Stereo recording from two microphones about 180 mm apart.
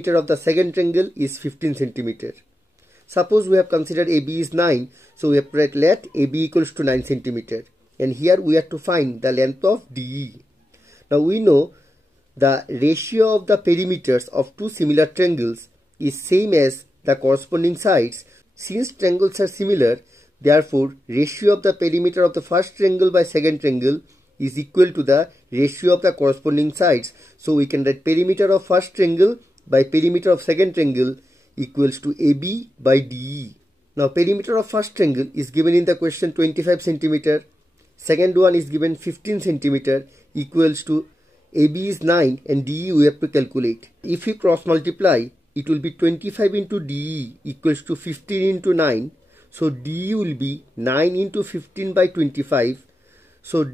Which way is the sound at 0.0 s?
15° right (ahead or behind).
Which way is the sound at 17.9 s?
15° right (ahead or behind).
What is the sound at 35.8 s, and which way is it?
Speech, 15° right (ahead or behind).